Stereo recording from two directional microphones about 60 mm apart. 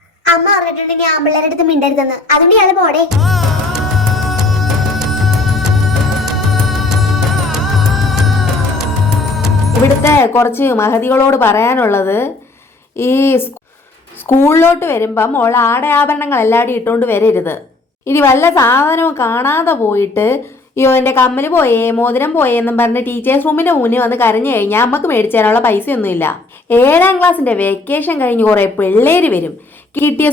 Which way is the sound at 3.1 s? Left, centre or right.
Centre.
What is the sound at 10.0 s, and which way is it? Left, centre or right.
A woman's voice, left.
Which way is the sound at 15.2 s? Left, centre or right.
Left.